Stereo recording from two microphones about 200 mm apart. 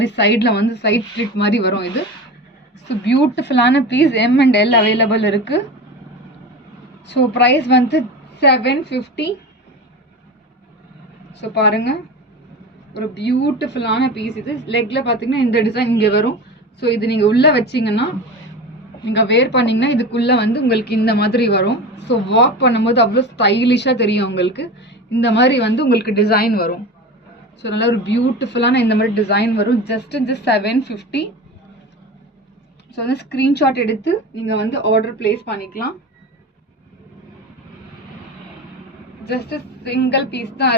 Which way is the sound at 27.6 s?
60° left (ahead or behind).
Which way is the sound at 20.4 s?
55° left (ahead or behind).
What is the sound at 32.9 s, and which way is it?
A woman's voice, 55° left (ahead or behind).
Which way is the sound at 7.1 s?
60° left (ahead or behind).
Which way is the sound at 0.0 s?
60° left (ahead or behind).